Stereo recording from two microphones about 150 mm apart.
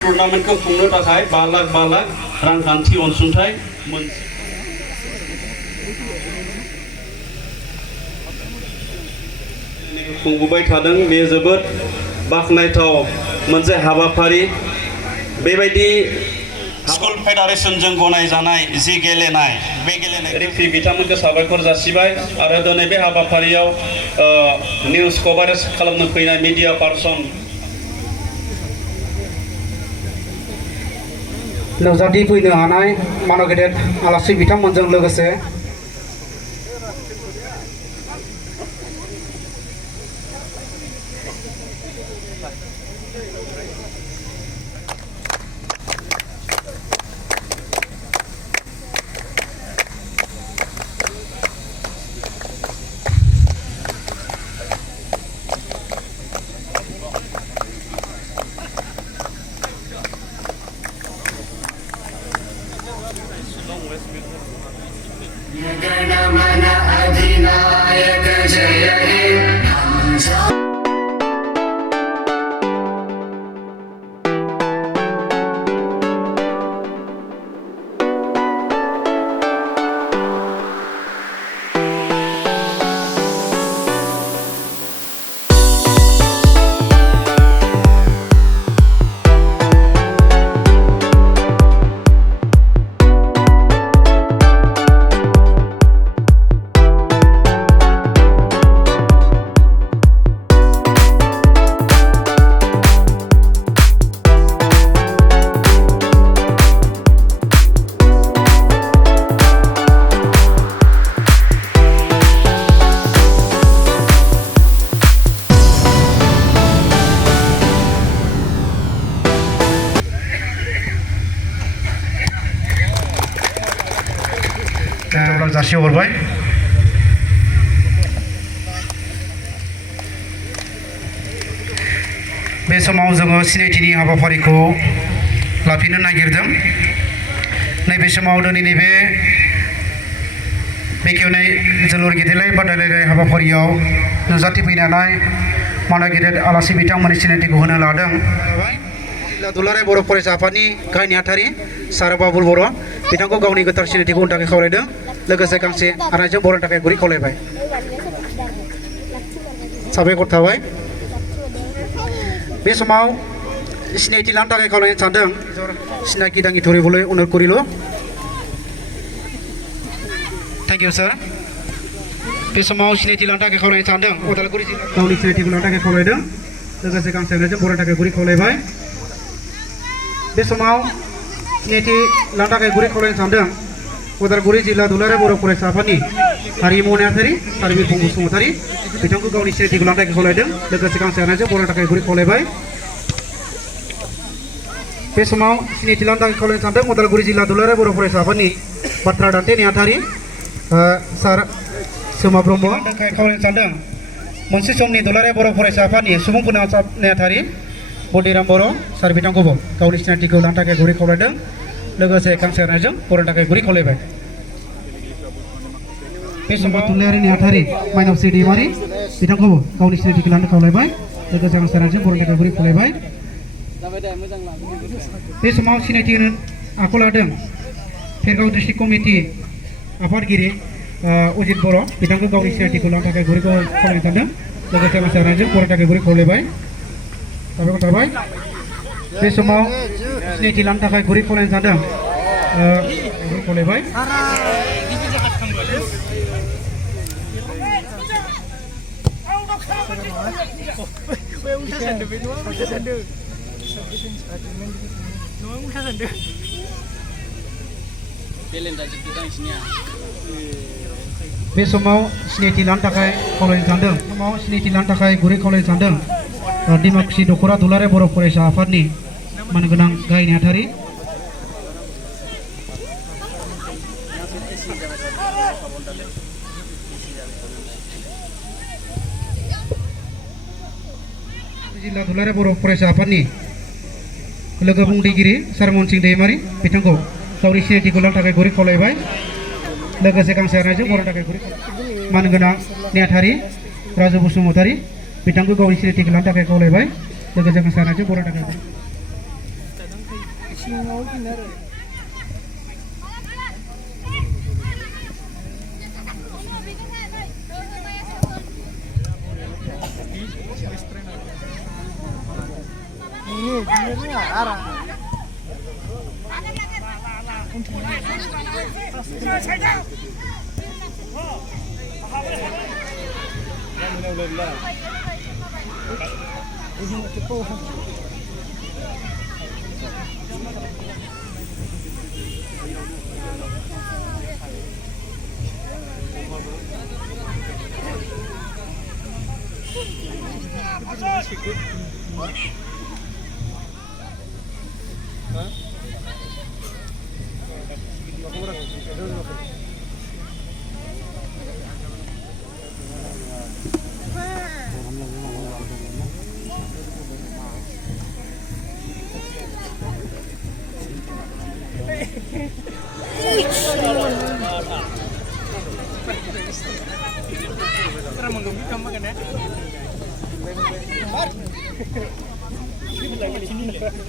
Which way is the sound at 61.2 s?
90° left.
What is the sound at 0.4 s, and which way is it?
Speech, 40° left (ahead or behind).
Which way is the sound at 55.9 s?
35° right (ahead or behind).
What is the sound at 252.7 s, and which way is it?
Speech, 15° right (ahead or behind).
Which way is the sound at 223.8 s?
35° right (ahead or behind).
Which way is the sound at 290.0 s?
70° right (ahead or behind).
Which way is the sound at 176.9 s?
15° right (ahead or behind).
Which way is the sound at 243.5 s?
20° right (ahead or behind).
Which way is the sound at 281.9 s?
90° right.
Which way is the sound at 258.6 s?
35° right (ahead or behind).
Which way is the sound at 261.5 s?
30° right (ahead or behind).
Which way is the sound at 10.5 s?
25° left (ahead or behind).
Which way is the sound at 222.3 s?
40° right (ahead or behind).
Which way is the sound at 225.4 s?
50° right (ahead or behind).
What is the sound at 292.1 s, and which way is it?
Speech, 75° right (ahead or behind).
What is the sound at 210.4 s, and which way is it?
Speech, 35° right (ahead or behind).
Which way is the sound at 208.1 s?
40° right (ahead or behind).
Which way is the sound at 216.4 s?
45° right (ahead or behind).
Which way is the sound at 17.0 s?
60° right (ahead or behind).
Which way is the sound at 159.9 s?
25° left (ahead or behind).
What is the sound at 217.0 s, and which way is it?
Speech, 30° right (ahead or behind).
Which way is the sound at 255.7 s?
Centre (ahead or behind).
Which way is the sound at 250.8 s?
30° right (ahead or behind).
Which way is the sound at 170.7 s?
45° left (ahead or behind).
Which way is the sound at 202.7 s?
60° right (ahead or behind).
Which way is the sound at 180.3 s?
20° right (ahead or behind).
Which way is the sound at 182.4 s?
20° right (ahead or behind).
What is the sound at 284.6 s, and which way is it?
Speech, 90° right.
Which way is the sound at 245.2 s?
50° left (ahead or behind).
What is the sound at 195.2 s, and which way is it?
Speech, 20° right (ahead or behind).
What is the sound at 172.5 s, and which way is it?
A man's voice, 45° left (ahead or behind).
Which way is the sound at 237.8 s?
35° right (ahead or behind).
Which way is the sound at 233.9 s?
60° right (ahead or behind).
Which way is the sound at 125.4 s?
Centre (ahead or behind).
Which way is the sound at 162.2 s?
25° left (ahead or behind).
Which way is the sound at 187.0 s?
15° right (ahead or behind).